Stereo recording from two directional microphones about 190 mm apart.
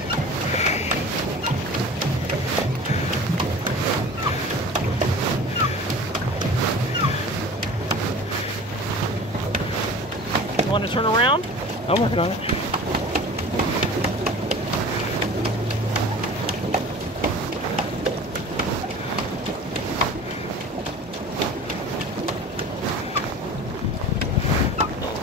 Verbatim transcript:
Want to turn around? I'm working on it.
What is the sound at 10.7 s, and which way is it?
Speech, 25° left (ahead or behind).